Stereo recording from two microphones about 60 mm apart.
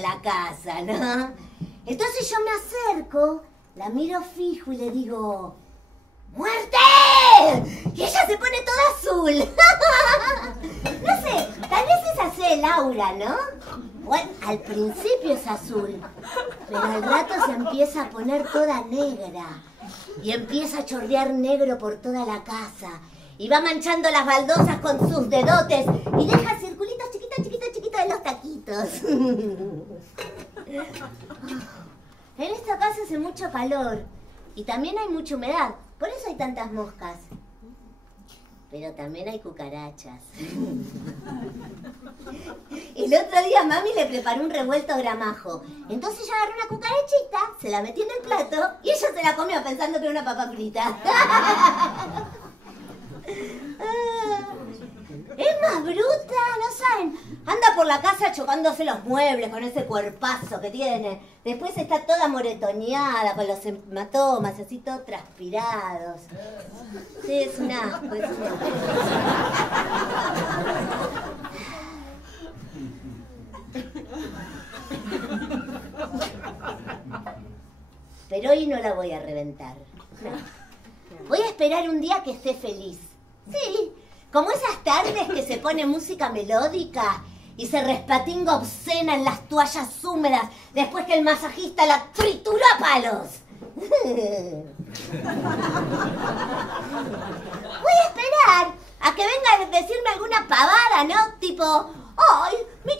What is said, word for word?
la casa, ¿no? Entonces yo me acerco, la miro fijo y le digo, ¡muerte! Y ella se pone toda azul. No sé, tal vez es así el aura, ¿no? Bueno, al principio es azul, pero al rato se empieza a poner toda negra. Y empieza a chorrear negro por toda la casa. Y va manchando las baldosas con sus dedotes. Y deja circulitos chiquitos, chiquitos, chiquitos en los taquitos. En esta casa hace mucho calor. Y también hay mucha humedad. Por eso hay tantas moscas. Pero también hay cucarachas. El otro día mami le preparó un revuelto gramajo. Entonces ella agarró una cucarachita, se la metió en el plato y ella se la comió pensando que era una papa frita. Es más bruta, no saben. Anda por la casa chocándose los muebles con ese cuerpazo que tiene. Después está toda moretoneada con los hematomas, así todos transpirados. Sí, es un asco, es un asco. Pero hoy no la voy a reventar. No. Voy a esperar un día que esté feliz. Sí, como esas tardes que se pone música melódica y se respatinga obscena en las toallas húmedas después que el masajista la trituró a palos. Voy a esperar a que venga a decirme alguna pavada, ¿no? Tipo, ¡ay, mi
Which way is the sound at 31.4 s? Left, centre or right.
Centre.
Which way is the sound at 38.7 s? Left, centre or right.
Centre.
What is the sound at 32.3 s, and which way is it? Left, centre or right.
A woman's voice, centre.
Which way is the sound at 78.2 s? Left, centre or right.
Centre.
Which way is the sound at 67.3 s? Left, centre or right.
Centre.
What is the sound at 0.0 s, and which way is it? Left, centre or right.
A woman's voice, centre.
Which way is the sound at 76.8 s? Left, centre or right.
Centre.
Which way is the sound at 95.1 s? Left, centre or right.
Left.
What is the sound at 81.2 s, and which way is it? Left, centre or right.
A woman's voice, centre.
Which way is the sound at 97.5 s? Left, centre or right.
Centre.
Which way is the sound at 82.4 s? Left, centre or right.
Centre.